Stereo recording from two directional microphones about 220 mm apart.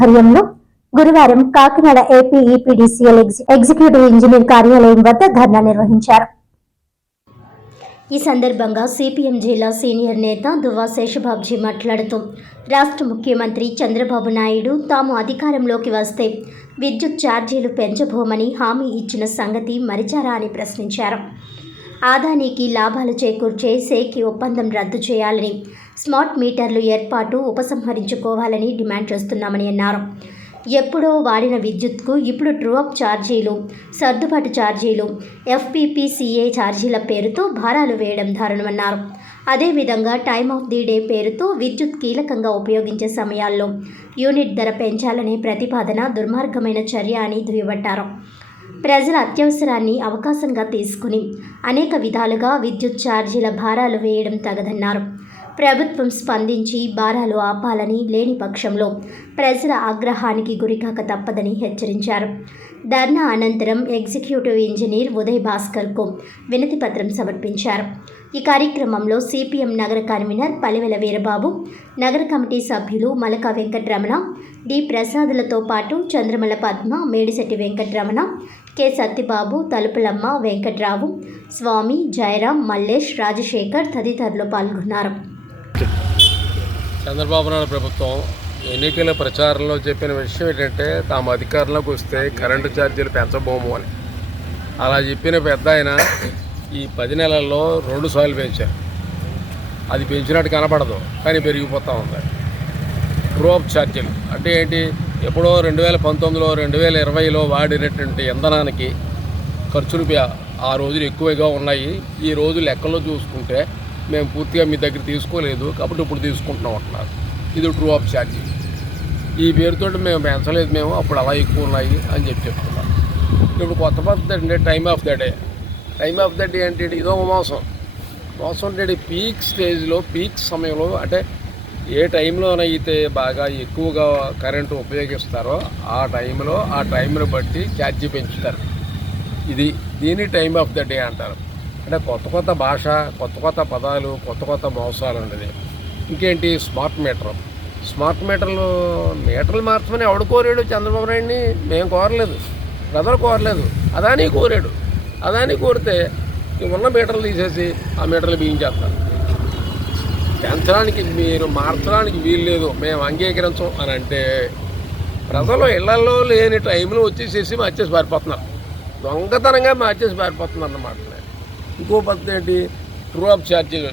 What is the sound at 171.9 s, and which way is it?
Speech, 10° left (ahead or behind).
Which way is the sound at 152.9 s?
10° left (ahead or behind).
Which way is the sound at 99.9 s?
5° left (ahead or behind).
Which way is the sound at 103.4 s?
Centre (ahead or behind).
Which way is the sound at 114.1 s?
5° left (ahead or behind).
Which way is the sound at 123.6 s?
5° left (ahead or behind).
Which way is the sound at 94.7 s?
5° left (ahead or behind).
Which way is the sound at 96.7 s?
Centre (ahead or behind).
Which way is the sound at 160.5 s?
5° left (ahead or behind).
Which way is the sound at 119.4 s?
5° left (ahead or behind).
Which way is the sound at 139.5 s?
5° left (ahead or behind).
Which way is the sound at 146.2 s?
5° left (ahead or behind).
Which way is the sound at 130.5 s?
5° left (ahead or behind).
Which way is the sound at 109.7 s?
5° left (ahead or behind).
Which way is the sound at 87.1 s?
Centre (ahead or behind).